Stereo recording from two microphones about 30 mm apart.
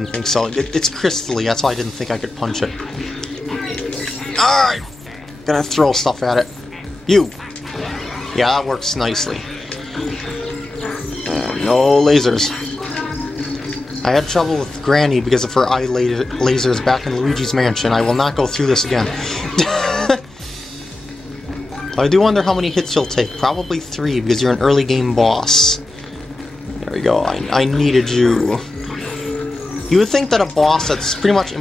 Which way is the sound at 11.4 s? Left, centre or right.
Centre.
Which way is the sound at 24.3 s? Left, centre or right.
Centre.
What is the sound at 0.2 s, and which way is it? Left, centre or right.
Speech, centre.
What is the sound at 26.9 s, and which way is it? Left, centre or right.
Speech, centre.